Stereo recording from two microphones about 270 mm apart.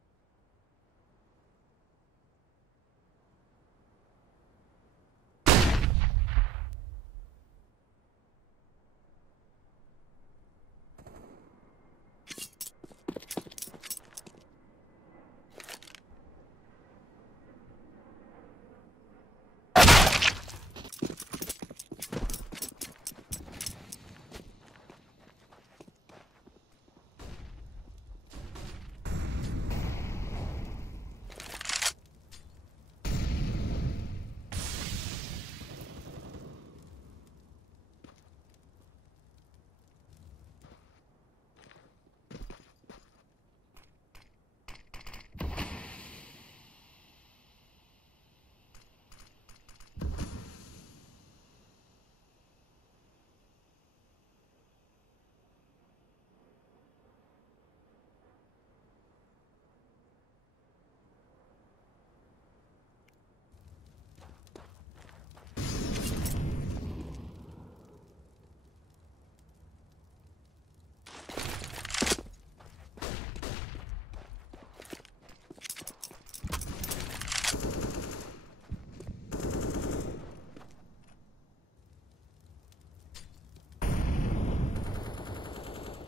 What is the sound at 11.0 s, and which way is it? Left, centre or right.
Machine gun, right.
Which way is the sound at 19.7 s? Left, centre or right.
Centre.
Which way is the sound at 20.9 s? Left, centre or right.
Centre.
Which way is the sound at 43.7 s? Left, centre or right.
Centre.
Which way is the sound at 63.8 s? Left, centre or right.
Centre.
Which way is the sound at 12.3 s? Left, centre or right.
Centre.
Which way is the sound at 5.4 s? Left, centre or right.
Centre.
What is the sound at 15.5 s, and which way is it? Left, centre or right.
Crunch, centre.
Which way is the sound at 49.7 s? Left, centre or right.
Left.